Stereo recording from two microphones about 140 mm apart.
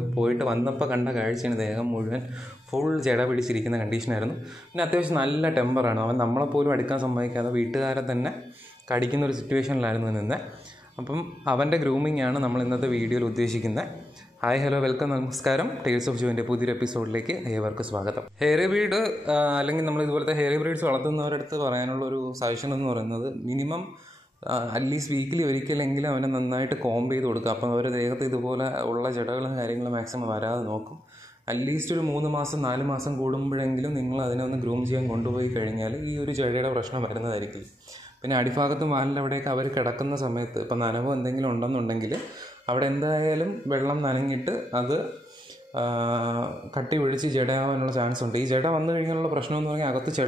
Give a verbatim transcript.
പോയിട്ട് വന്നപ്പോൾ കണ്ട കാഴ്ചയാണ് ദേഹം മുഴുവൻ ഫുൾ ജട പിടിച്ചിരിക്കുന്ന കണ്ടീഷനായിരുന്നു. പിന്നെ അത്യാവശ്യം നല്ല ടെമ്പറാണ്. അവൻ നമ്മളെപ്പോലും അടുക്കാൻ സമ്മതിക്കാതെ വീട്ടുകാരെ തന്നെ കടിക്കുന്ന ഒരു സിറ്റുവേഷനിലായിരുന്നു നിന്നത്. അപ്പം അവൻ്റെ ഗ്രൂമിംഗ് ആണ് നമ്മൾ ഇന്നത്തെ വീഡിയോയിൽ ഉദ്ദേശിക്കുന്നത്. ഹായ് ഹലോ വെൽക്കം, നമസ്കാരം. ടേൽസ് ഓഫ് ജോയിൻ്റെ പുതിയൊരു എപ്പിസോഡിലേക്ക് ഏവർക്കും സ്വാഗതം. ഹെയർ ബ്രീഡ് അല്ലെങ്കിൽ നമ്മൾ ഇതുപോലത്തെ ഹെയർ ബ്രീഡ്സ് വളർത്തുന്നവരടുത്ത് പറയാനുള്ളൊരു സജഷൻ എന്ന് പറയുന്നത്, മിനിമം അറ്റ്ലീസ്റ്റ് വീക്കിലി ഒരിക്കലെങ്കിലും അവനെ നന്നായിട്ട് കോംബ് ചെയ്ത് കൊടുക്കുക. അപ്പം അവരുടെ ദേഹത്ത് ഇതുപോലെ ഉള്ള ജടകളും കാര്യങ്ങളും മാക്സിമം വരാതെ നോക്കും. അറ്റ്ലീസ്റ്റ് ഒരു മൂന്ന് മാസം നാല് മാസം കൂടുമ്പോഴെങ്കിലും നിങ്ങൾ അതിനെ ഒന്ന് ഗ്രൂം ചെയ്യാൻ കൊണ്ടുപോയി കഴിഞ്ഞാൽ ഈ ഒരു ജടയുടെ പ്രശ്നം വരുന്നതായിരിക്കും. പിന്നെ അടിഭാഗത്തും വാലിൻ്റെ അവിടെയൊക്കെ അവർ കിടക്കുന്ന സമയത്ത് ഇപ്പം നനവോ എന്തെങ്കിലും ഉണ്ടെന്നുണ്ടെങ്കിൽ അവിടെ എന്തായാലും വെള്ളം നനഞ്ഞിട്ട് അത് കട്ടി പിടിച്ച് ജടയാവാനുള്ള ചാൻസ് ഉണ്ട്. ഈ ജട വന്നു കഴിഞ്ഞാലുള്ള പ്രശ്നം എന്ന് പറഞ്ഞാൽ അകത്ത്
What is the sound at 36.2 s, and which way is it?
Speech, 40° right (ahead or behind).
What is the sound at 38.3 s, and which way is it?
Speech, 30° right (ahead or behind).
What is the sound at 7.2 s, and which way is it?
A man's voice, 10° right (ahead or behind).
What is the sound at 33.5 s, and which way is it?
Speech, 20° right (ahead or behind).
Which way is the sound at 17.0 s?
5° right (ahead or behind).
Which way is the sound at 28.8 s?
20° right (ahead or behind).